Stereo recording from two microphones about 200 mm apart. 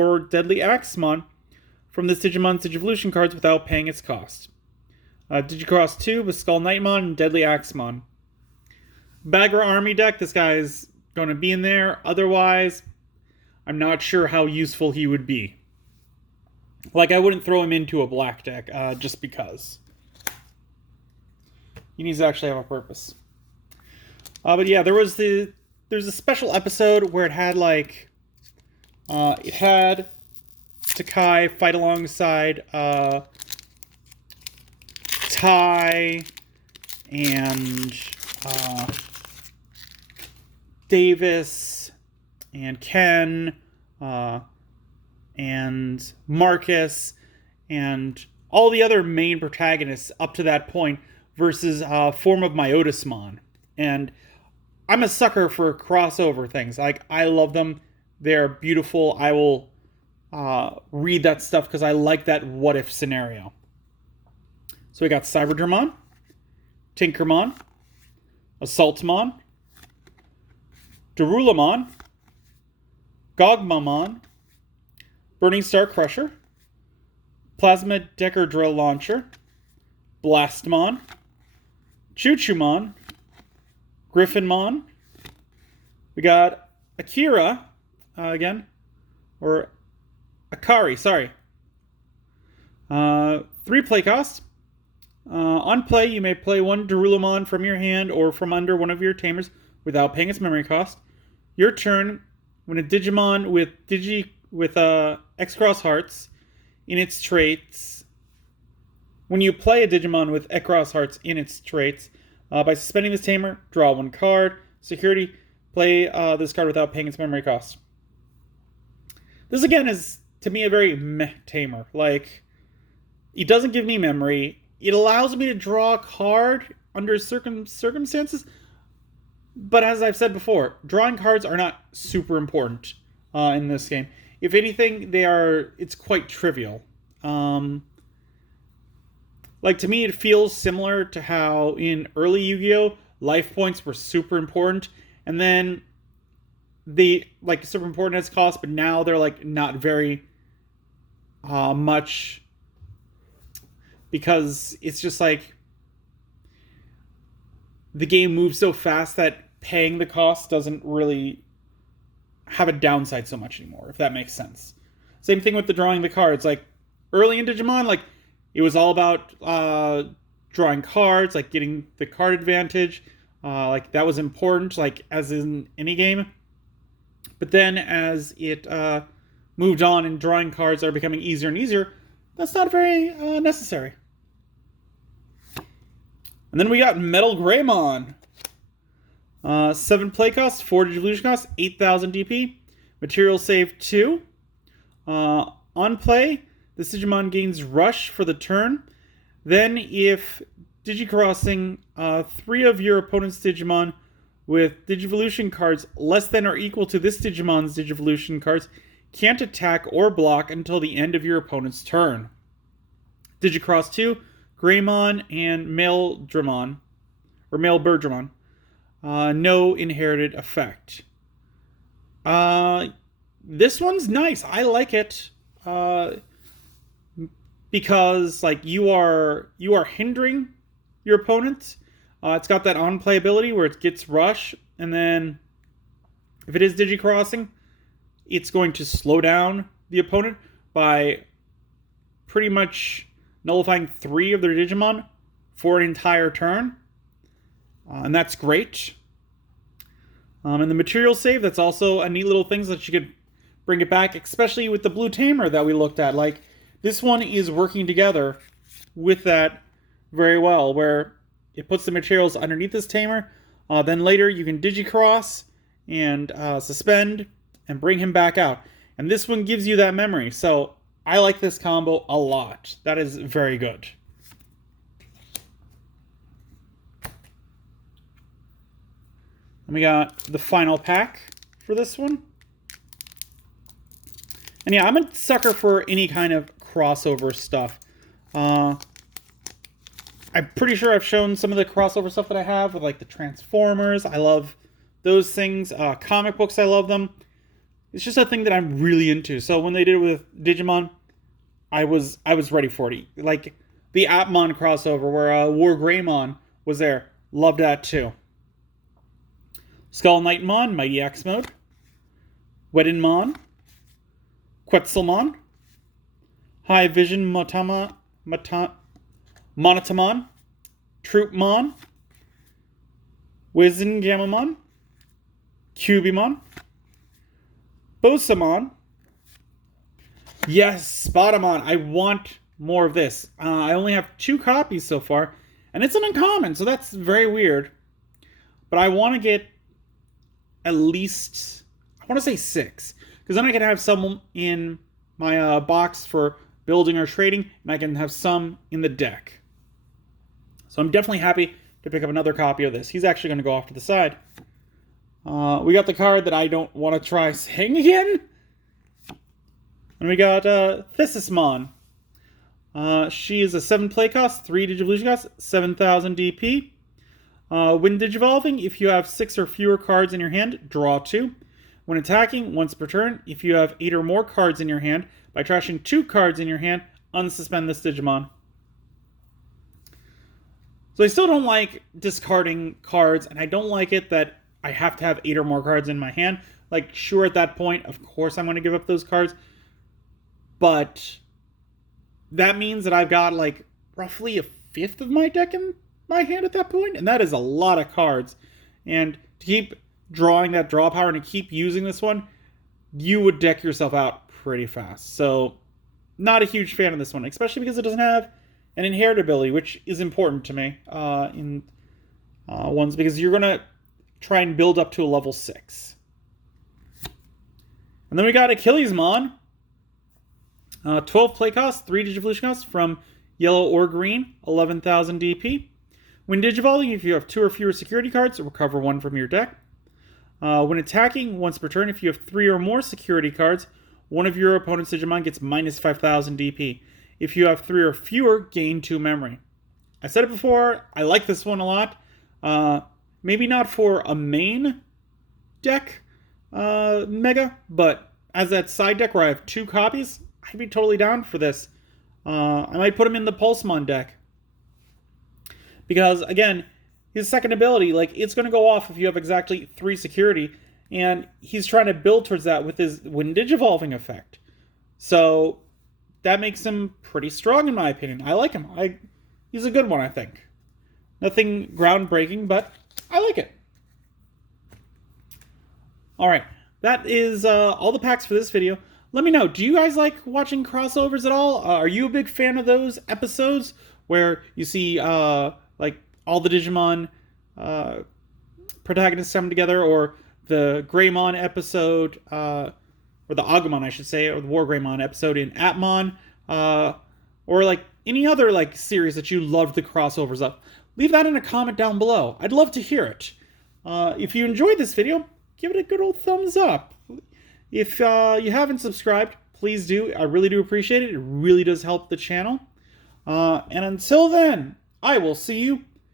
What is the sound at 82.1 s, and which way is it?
Speech, 40° right (ahead or behind).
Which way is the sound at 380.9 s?
35° right (ahead or behind).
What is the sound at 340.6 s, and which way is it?
Speech, 35° right (ahead or behind).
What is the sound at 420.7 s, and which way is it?
Speech, 35° right (ahead or behind).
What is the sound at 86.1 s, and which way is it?
Speech, 35° right (ahead or behind).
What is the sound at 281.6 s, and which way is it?
Speech, 40° right (ahead or behind).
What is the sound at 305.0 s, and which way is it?
Speech, 40° right (ahead or behind).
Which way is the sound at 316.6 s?
35° right (ahead or behind).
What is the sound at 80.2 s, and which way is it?
Speech, 40° right (ahead or behind).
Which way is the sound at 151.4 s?
30° right (ahead or behind).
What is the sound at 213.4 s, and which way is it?
Speech, 40° right (ahead or behind).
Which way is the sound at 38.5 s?
10° right (ahead or behind).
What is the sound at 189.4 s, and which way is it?
A man's voice, 35° right (ahead or behind).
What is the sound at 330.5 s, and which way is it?
Speech, 35° right (ahead or behind).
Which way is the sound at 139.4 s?
35° right (ahead or behind).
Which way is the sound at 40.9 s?
30° right (ahead or behind).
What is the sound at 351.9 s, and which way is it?
Speech, 35° right (ahead or behind).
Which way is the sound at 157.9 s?
35° right (ahead or behind).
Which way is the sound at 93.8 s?
35° right (ahead or behind).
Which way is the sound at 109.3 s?
40° right (ahead or behind).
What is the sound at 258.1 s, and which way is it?
Speech, 25° right (ahead or behind).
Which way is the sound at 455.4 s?
35° right (ahead or behind).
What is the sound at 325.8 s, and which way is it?
Speech, 40° right (ahead or behind).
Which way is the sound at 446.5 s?
40° right (ahead or behind).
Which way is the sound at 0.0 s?
40° right (ahead or behind).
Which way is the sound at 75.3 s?
40° right (ahead or behind).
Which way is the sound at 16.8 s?
35° right (ahead or behind).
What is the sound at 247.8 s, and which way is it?
Speech, 35° right (ahead or behind).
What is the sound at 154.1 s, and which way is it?
Speech, 35° right (ahead or behind).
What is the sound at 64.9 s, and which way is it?
Speech, 40° right (ahead or behind).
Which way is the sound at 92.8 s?
35° right (ahead or behind).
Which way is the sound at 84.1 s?
40° right (ahead or behind).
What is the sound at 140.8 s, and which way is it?
Speech, 35° right (ahead or behind).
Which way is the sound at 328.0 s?
40° right (ahead or behind).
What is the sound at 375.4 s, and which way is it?
Speech, 35° right (ahead or behind).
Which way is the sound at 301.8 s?
35° right (ahead or behind).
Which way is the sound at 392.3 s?
35° right (ahead or behind).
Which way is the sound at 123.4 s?
35° right (ahead or behind).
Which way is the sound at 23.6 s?
40° right (ahead or behind).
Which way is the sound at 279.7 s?
30° right (ahead or behind).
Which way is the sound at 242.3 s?
35° right (ahead or behind).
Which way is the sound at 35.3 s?
40° right (ahead or behind).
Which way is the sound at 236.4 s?
40° right (ahead or behind).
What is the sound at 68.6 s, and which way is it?
Speech, 35° right (ahead or behind).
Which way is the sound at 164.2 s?
30° right (ahead or behind).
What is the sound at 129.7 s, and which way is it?
Speech, 35° right (ahead or behind).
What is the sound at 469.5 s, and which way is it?
A man's voice, 30° right (ahead or behind).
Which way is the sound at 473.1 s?
35° right (ahead or behind).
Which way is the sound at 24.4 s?
40° right (ahead or behind).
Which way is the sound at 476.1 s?
30° right (ahead or behind).